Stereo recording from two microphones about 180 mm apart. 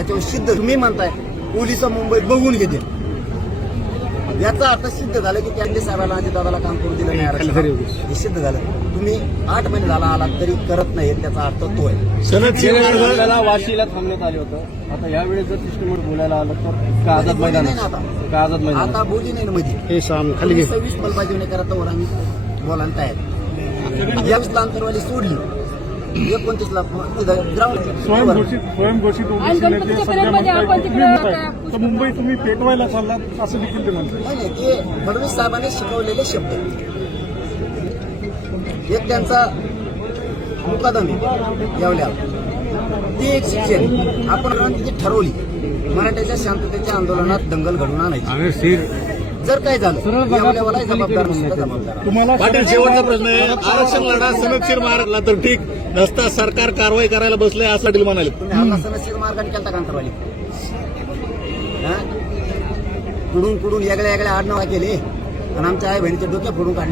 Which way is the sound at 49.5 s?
Centre (ahead or behind).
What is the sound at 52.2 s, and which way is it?
A man's voice, 25° right (ahead or behind).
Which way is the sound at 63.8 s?
Centre (ahead or behind).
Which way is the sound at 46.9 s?
Centre (ahead or behind).